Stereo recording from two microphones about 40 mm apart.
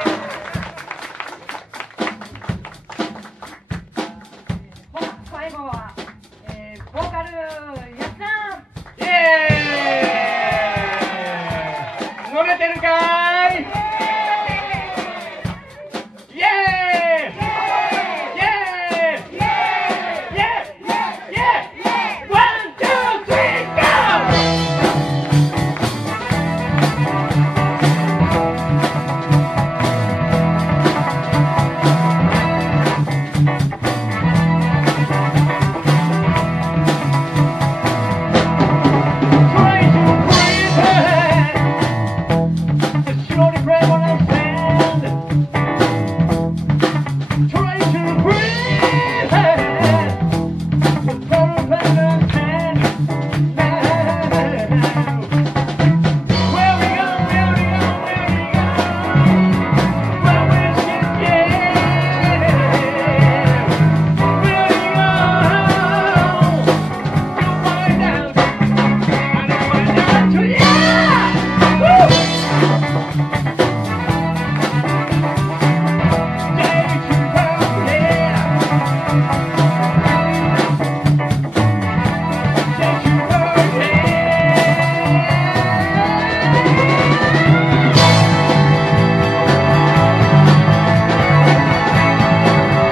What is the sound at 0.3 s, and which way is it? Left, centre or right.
Music, centre.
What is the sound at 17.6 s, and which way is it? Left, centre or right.
Music, left.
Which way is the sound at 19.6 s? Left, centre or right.
Left.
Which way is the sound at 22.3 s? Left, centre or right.
Centre.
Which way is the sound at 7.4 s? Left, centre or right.
Centre.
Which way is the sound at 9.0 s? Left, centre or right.
Centre.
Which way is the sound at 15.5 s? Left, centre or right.
Centre.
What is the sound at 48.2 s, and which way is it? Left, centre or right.
Music, centre.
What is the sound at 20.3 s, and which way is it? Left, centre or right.
Battle cry, centre.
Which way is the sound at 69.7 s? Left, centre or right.
Centre.